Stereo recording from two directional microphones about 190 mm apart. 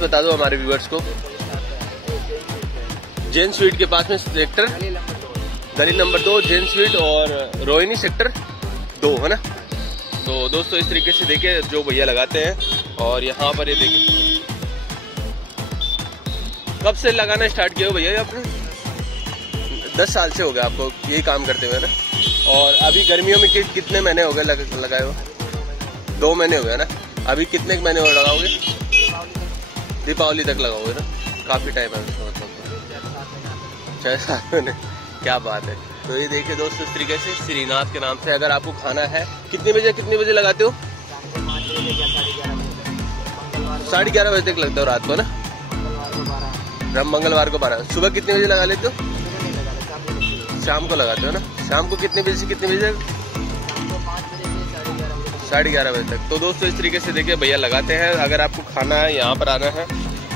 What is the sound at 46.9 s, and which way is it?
Speech, 20° right (ahead or behind).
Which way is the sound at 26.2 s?
20° right (ahead or behind).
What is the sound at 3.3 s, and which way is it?
Speech, 30° right (ahead or behind).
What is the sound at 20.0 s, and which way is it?
Speech, 15° right (ahead or behind).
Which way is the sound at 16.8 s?
5° right (ahead or behind).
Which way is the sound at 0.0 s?
20° right (ahead or behind).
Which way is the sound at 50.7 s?
15° right (ahead or behind).